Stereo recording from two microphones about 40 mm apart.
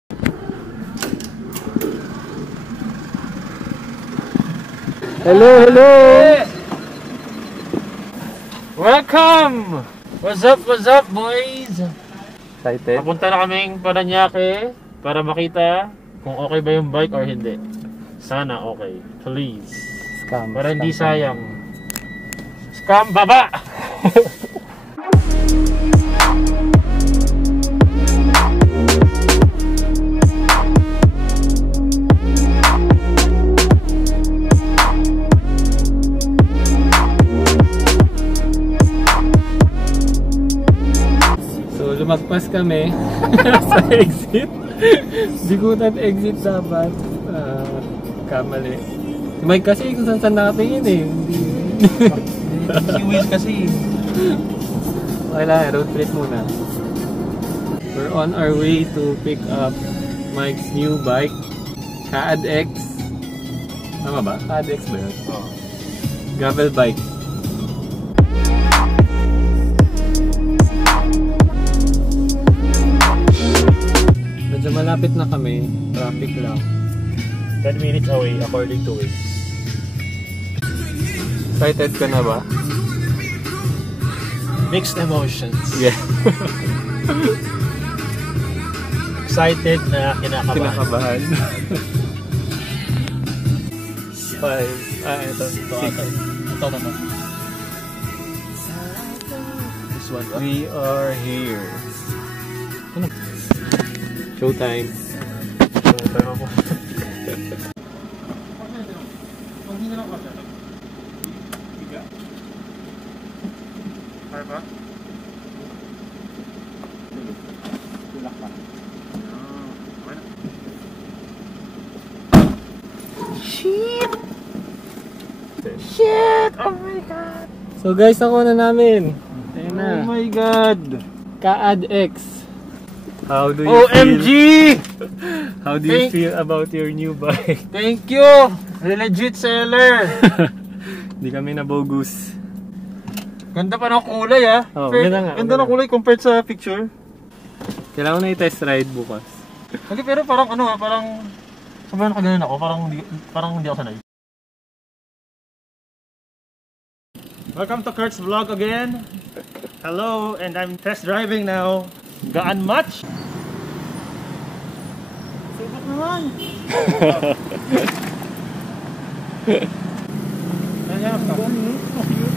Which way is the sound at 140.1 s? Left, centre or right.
Centre.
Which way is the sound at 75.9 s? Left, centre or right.
Centre.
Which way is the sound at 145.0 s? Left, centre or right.
Centre.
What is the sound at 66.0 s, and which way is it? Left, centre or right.
Music, centre.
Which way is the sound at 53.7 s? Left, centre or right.
Centre.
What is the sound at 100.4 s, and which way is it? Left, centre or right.
Speech, centre.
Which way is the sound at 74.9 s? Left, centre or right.
Centre.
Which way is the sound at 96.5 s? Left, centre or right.
Centre.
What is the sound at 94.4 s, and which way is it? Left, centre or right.
Speech, centre.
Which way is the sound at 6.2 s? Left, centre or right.
Centre.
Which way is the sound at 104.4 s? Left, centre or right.
Left.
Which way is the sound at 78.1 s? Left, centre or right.
Left.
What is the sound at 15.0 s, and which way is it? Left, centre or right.
Speech, centre.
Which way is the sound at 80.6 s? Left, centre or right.
Centre.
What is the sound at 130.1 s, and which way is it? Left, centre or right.
Speech, centre.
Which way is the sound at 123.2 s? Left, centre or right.
Centre.